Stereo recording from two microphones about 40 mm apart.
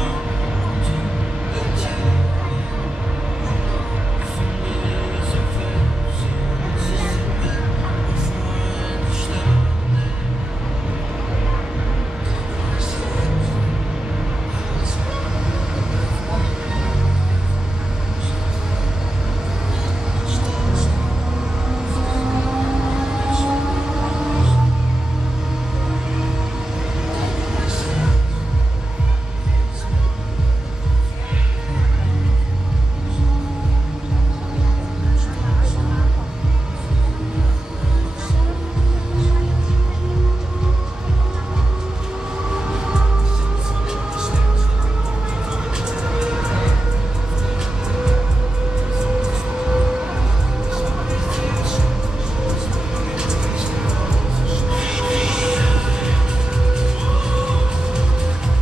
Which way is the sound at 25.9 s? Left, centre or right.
Centre.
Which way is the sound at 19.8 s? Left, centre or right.
Centre.